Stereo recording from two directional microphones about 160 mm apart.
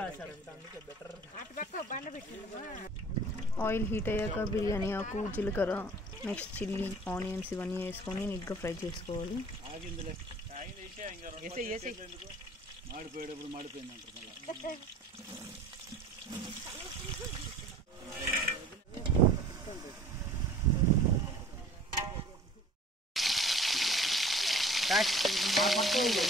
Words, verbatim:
Oil heat అయ్యాక బిర్యానీ ఆకు జీలకర్ర నెక్స్ట్ చిల్లీ ఆనియన్స్ ఇవన్నీ వేసుకొని నీట్గా ఫ్రై చేసుకోవాలి.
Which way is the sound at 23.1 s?
Centre (ahead or behind).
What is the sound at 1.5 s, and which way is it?
Speech, 55° left (ahead or behind).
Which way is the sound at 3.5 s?
15° left (ahead or behind).